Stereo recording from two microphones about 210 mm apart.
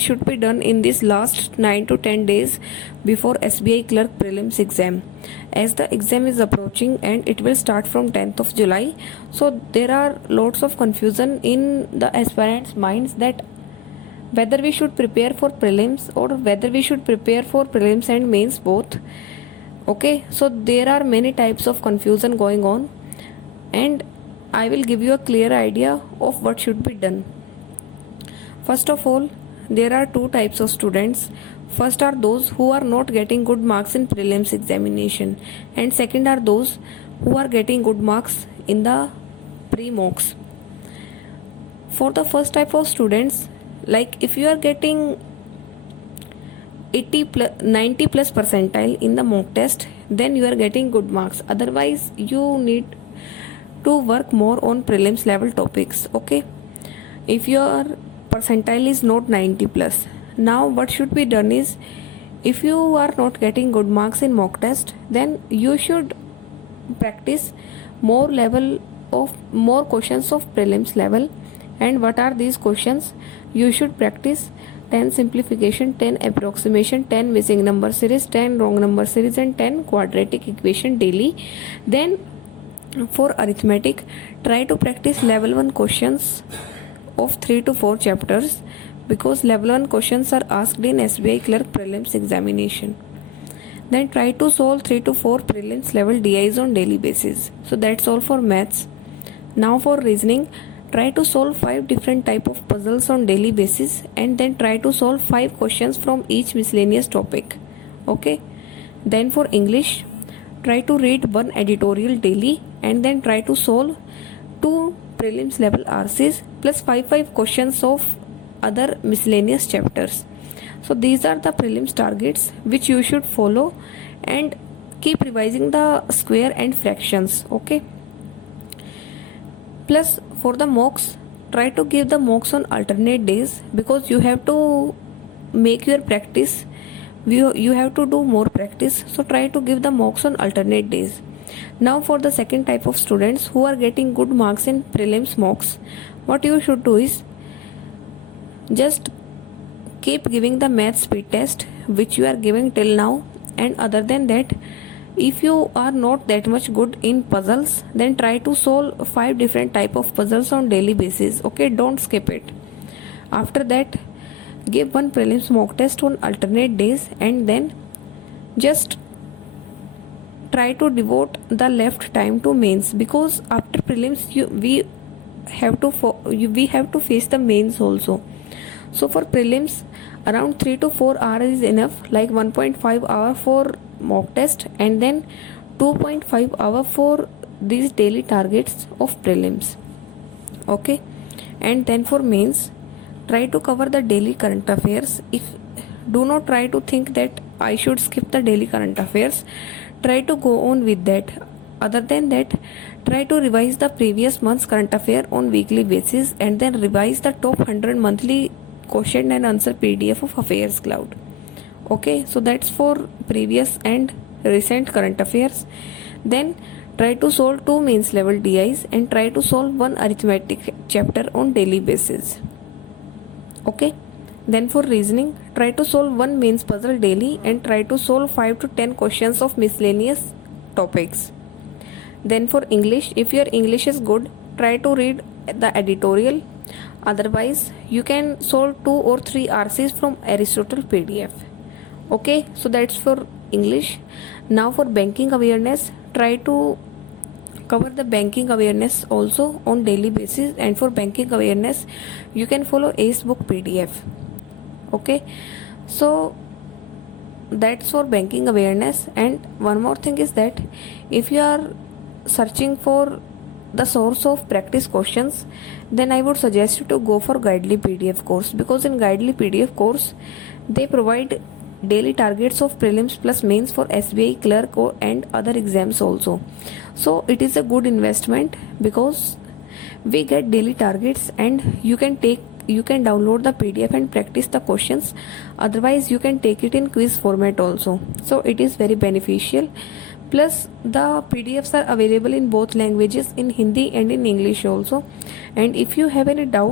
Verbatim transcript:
should be done in these last nine to ten days before S B I clerk prelims exam, as the exam is approaching and it will start from tenth of July. So there are lots of confusion in the aspirants' minds that whether we should prepare for prelims or whether we should prepare for prelims and mains both. Okay, so there are many types of confusion going on, and I will give you a clear idea of what should be done. First of all, there are two types of students. First are those who are not getting good marks in prelims examination, and second are those who are getting good marks in the pre-mocks. For the first type of students, like if you are getting eighty plus, ninety plus percentile in the mock test, then you are getting good marks. Otherwise you need to work more on prelims level topics. Okay, if your percentile is not ninety plus, now what should be done is, if you are not getting good marks in mock test, then you should practice more level of more questions of prelims level. And what are these questions? You should practice ten simplification, ten approximation, ten missing number series, ten wrong number series and ten quadratic equation daily. Then for arithmetic, try to practice level one questions of three to four chapters, because level one questions are asked in S B I clerk prelims examination. Then try to solve three to four prelims level D Is on daily basis. So that's all for maths. Now for reasoning, try to solve five different type of puzzles on daily basis, and then try to solve five questions from each miscellaneous topic. Okay. Then for English, try to read one editorial daily, and then try to solve two prelims level R Cs plus five five questions of other miscellaneous chapters. So these are the prelims targets which you should follow, and keep revising the square and fractions. Okay. Plus for the mocks, try to give the mocks on alternate days, because you have to make your practice, you, you have to do more practice. So try to give the mocks on alternate days. Now for the second type of students who are getting good marks in prelims mocks, what you should do is just keep giving the math speed test which you are giving till now. And other than that, if you are not that much good in puzzles, then try to solve five different type of puzzles on daily basis. Okay, don't skip it. After that, give one prelims mock test on alternate days, and then just try to devote the left time to mains, because after prelims you, we have to fo- we have to face the mains also. So for prelims, around three to four hours is enough, like one point five hour for mock test and then two point five hour for these daily targets of prelims. Okay. And then for mains, try to cover the daily current affairs. If do not try to think that I should skip the daily current affairs, try to go on with that. Other than that, try to revise the previous month's current affair on weekly basis, and then revise the top one hundred monthly question and answer P D F of Affairs Cloud. Okay, so that's for previous and recent current affairs. Then try to solve two mains level D Is, and try to solve one arithmetic chapter on daily basis. Okay. Then for reasoning, try to solve one mains puzzle daily, and try to solve five to ten questions of miscellaneous topics. Then for English, if your English is good, try to read the editorial. Otherwise, you can solve two or three R Cs from Aristotle P D F. Okay, so that's for English. Now for banking awareness, try to cover the banking awareness also on daily basis, and for banking awareness, you can follow Ace Book P D F. Okay, so that's for banking awareness. And one more thing is that if you are searching for the source of practice questions, then I would suggest you to go for Guidely P D F course, because in Guidely P D F course they provide daily targets of prelims plus mains for S B I clerk and other exams also. So it is a good investment, because we get daily targets, and you can take you can download the P D F and practice the questions. Otherwise you can take it in quiz format also. So it is very beneficial. Plus the P D Fs are available in both languages, in Hindi and in English also. And if you have any doubt,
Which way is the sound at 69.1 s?
50° left (ahead or behind).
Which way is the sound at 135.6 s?
50° left (ahead or behind).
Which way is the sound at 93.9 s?
55° left (ahead or behind).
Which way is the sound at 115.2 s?
55° left (ahead or behind).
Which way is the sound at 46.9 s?
55° left (ahead or behind).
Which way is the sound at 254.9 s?
50° left (ahead or behind).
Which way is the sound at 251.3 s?
50° left (ahead or behind).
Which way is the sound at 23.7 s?
50° left (ahead or behind).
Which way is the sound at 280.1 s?
45° left (ahead or behind).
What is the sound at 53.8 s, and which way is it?
A woman's voice, 50° left (ahead or behind).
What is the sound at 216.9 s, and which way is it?
A woman's voice, 55° left (ahead or behind).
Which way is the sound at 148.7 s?
50° left (ahead or behind).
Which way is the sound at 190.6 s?
50° left (ahead or behind).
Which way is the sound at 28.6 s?
55° left (ahead or behind).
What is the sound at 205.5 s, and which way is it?
A woman's voice, 50° left (ahead or behind).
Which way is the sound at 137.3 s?
50° left (ahead or behind).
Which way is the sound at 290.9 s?
50° left (ahead or behind).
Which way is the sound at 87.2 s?
55° left (ahead or behind).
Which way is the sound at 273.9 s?
50° left (ahead or behind).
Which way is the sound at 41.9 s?
55° left (ahead or behind).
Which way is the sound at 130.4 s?
45° left (ahead or behind).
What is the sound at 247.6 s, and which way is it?
Speech, 50° left (ahead or behind).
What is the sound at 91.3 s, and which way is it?
Speech, 55° left (ahead or behind).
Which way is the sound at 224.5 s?
50° left (ahead or behind).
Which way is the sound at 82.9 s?
55° left (ahead or behind).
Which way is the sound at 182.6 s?
55° left (ahead or behind).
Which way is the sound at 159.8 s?
50° left (ahead or behind).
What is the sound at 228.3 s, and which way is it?
A woman's voice, 55° left (ahead or behind).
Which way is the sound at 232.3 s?
55° left (ahead or behind).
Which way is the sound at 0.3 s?
50° left (ahead or behind).